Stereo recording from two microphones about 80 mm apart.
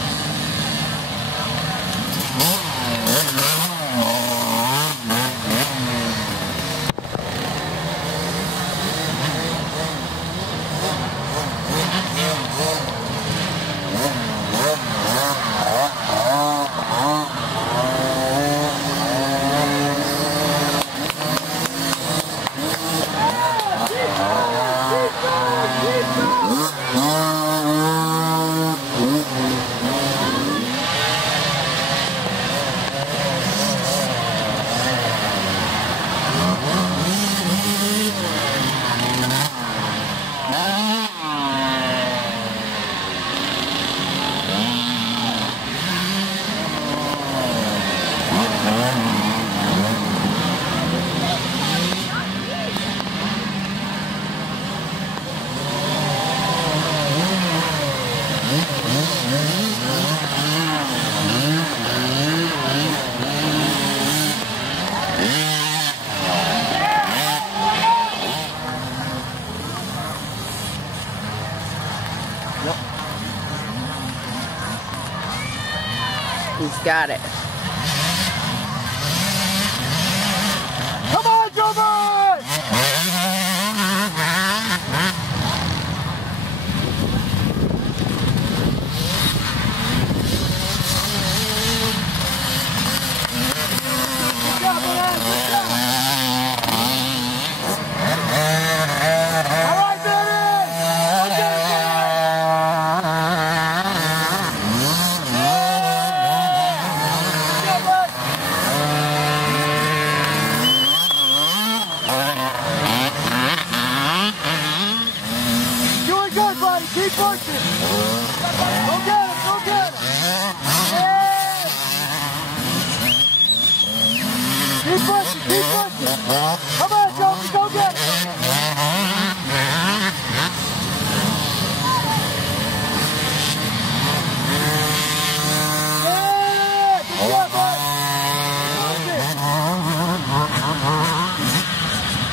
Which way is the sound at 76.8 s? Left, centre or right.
Centre.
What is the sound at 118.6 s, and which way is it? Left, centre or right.
Music, left.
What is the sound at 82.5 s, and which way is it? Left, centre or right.
Vehicle, centre.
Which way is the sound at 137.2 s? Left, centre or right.
Right.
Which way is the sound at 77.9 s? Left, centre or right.
Centre.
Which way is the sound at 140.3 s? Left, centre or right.
Left.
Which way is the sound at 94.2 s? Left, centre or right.
Left.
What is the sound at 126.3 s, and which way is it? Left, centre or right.
Vehicle, left.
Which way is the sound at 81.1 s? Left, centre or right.
Left.